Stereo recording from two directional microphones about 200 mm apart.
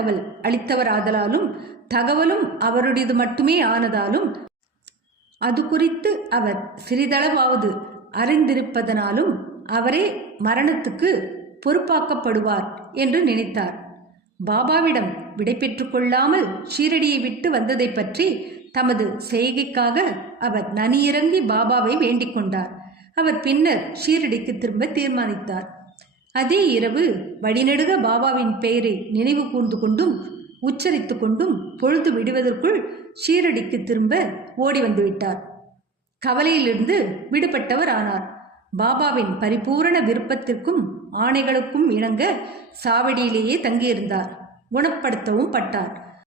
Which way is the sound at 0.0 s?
55° right (ahead or behind).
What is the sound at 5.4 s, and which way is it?
A woman's voice, 55° right (ahead or behind).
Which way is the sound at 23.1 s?
55° right (ahead or behind).